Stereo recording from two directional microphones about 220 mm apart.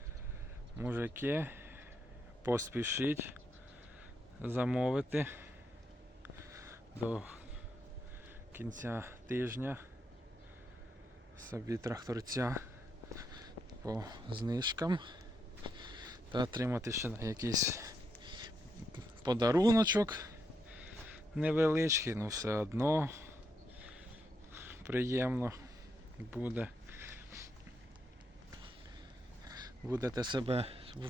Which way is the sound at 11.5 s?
15° right (ahead or behind).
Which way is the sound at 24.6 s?
10° right (ahead or behind).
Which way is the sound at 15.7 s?
20° right (ahead or behind).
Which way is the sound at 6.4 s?
15° right (ahead or behind).